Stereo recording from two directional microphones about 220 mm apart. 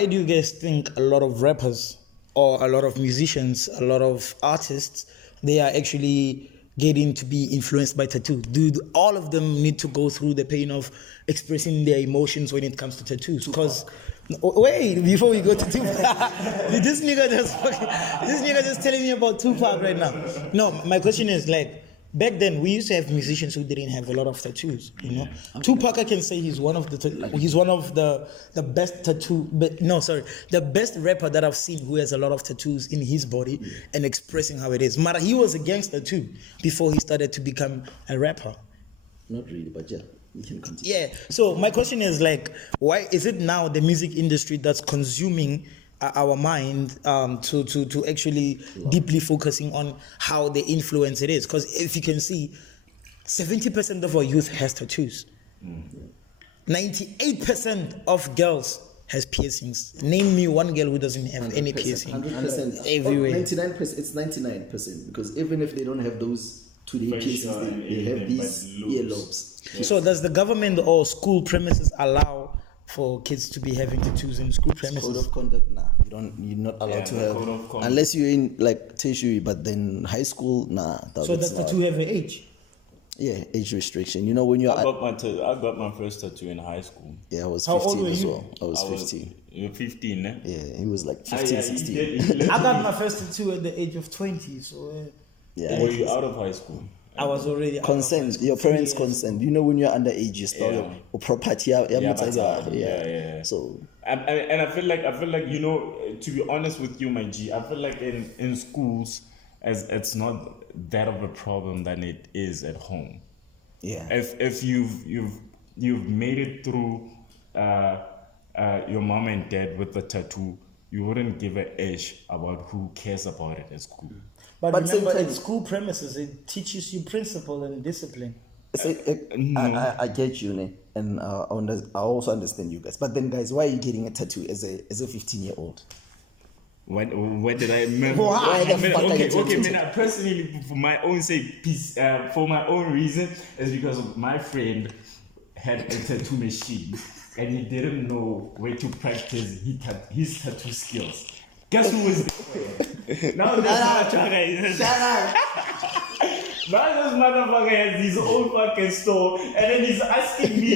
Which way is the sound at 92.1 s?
40° left (ahead or behind).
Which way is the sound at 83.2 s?
50° left (ahead or behind).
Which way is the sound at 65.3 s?
25° right (ahead or behind).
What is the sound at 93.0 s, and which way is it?
A man's voice, 20° right (ahead or behind).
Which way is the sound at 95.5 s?
30° left (ahead or behind).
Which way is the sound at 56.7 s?
55° left (ahead or behind).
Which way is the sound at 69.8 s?
55° left (ahead or behind).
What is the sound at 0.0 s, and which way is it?
Speech, 45° left (ahead or behind).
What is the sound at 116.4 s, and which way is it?
A man's voice, 60° left (ahead or behind).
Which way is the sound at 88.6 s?
50° left (ahead or behind).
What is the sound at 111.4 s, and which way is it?
Speech, 55° left (ahead or behind).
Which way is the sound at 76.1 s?
40° left (ahead or behind).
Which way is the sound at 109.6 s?
50° left (ahead or behind).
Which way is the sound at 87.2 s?
50° left (ahead or behind).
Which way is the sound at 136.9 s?
55° left (ahead or behind).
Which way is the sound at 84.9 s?
30° left (ahead or behind).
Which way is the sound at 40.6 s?
40° left (ahead or behind).